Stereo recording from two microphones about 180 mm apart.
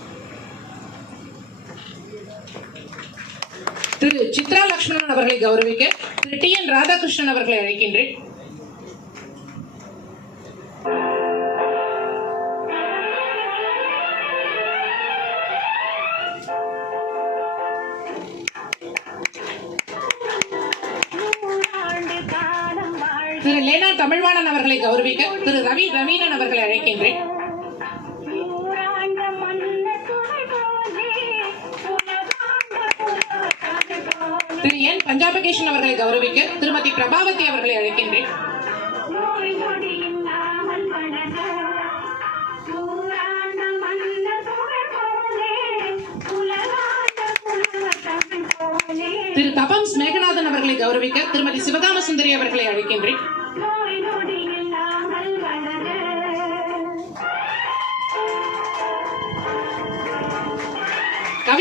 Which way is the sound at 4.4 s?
50° right (ahead or behind).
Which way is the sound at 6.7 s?
50° right (ahead or behind).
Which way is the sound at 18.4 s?
55° right (ahead or behind).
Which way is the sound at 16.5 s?
45° right (ahead or behind).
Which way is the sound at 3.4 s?
55° right (ahead or behind).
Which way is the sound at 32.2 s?
55° right (ahead or behind).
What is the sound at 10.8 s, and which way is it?
Music, 45° right (ahead or behind).